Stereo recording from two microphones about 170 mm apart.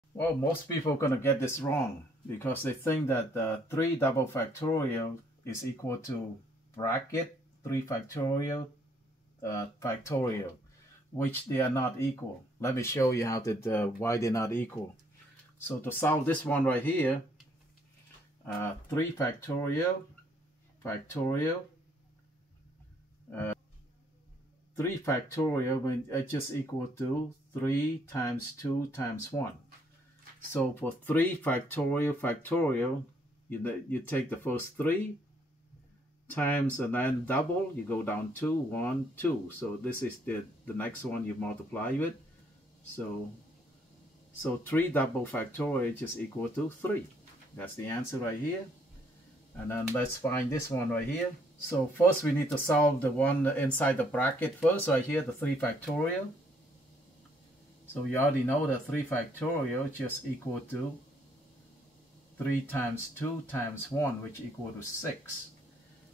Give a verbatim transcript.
Well, most people are going to get this wrong because they think that uh, three double factorial is equal to bracket three factorial uh, factorial, which they are not equal. Let me show you how that uh, why they're not equal. So to solve this one right here, uh, three factorial factorial uh, three factorial when it's just equal to three times two times one. So for three factorial factorial, you, you take the first three times and then double, you go down two, one, two. So this is the, the next one you multiply with. So, so three double factorial is just equal to three. That's the answer right here. And then let's find this one right here. So first we need to solve the one inside the bracket first, right here, the three factorial. So you already know that three factorial is just equal to three times two times one, which equal to six.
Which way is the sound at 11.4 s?
15° left (ahead or behind).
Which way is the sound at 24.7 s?
15° left (ahead or behind).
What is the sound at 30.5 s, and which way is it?
Speech, 10° left (ahead or behind).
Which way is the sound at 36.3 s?
10° left (ahead or behind).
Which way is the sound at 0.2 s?
15° left (ahead or behind).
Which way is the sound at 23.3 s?
10° left (ahead or behind).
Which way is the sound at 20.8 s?
15° left (ahead or behind).